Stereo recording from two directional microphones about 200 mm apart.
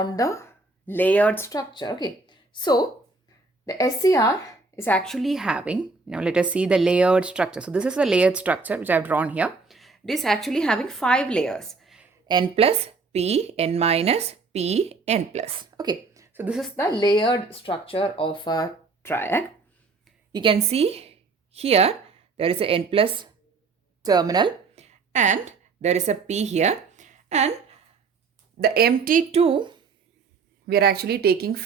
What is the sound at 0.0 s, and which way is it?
A woman's voice, 15° left (ahead or behind).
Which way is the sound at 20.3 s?
25° right (ahead or behind).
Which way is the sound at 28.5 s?
50° right (ahead or behind).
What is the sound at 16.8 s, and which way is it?
Speech, 20° left (ahead or behind).